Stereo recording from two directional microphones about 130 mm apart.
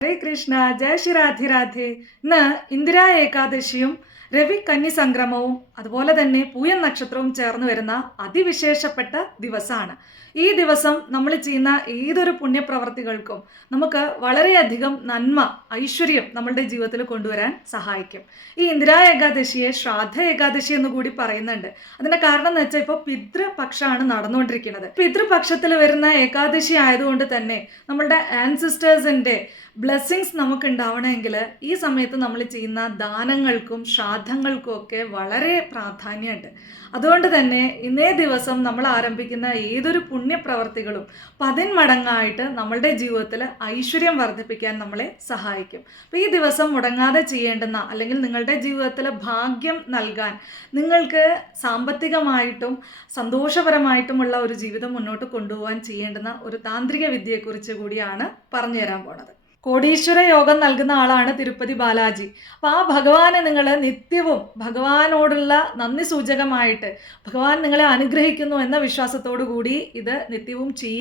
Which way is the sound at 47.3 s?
25° left (ahead or behind).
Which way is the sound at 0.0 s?
25° left (ahead or behind).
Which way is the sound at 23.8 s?
25° left (ahead or behind).